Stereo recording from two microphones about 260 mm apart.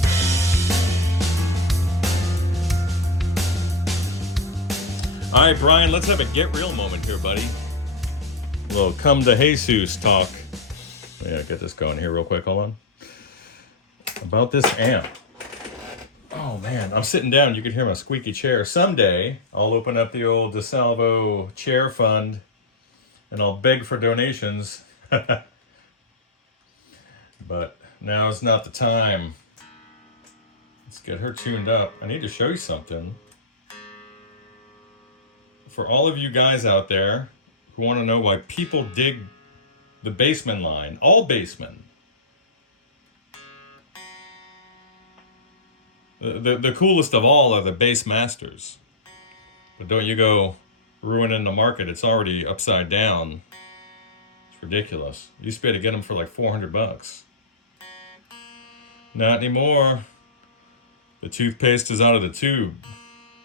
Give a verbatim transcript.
All right, Brian, let's have a get real moment here, buddy. A little come to Jesus talk. Yeah, get this going here real quick. Hold on. About this amp. Oh, man. I'm sitting down. You can hear my squeaky chair. Someday, I'll open up the old DeSalvo chair fund, and I'll beg for donations. But now is not the time. Let's get her tuned up. I need to show you something. For all of you guys out there who want to know why people dig the Bassman line, all Bassmen, the, the, the coolest of all are the Bassmasters. But don't you go ruining the market. It's already upside down. It's ridiculous. You used to be able to get them for like four hundred bucks. Not anymore. The toothpaste is out of the tube.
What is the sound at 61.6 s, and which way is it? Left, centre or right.
Speech, left.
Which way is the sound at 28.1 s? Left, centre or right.
Left.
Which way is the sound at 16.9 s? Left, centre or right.
Left.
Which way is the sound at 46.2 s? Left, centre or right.
Left.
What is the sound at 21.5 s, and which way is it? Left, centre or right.
Speech, left.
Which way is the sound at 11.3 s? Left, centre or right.
Left.